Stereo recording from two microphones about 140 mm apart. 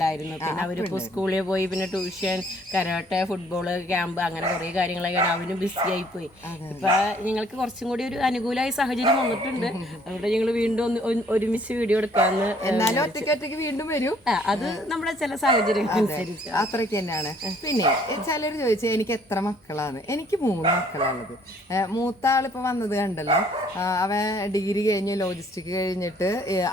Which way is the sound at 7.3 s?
5° right (ahead or behind).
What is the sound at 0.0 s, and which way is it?
Speech, 20° left (ahead or behind).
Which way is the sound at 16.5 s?
20° left (ahead or behind).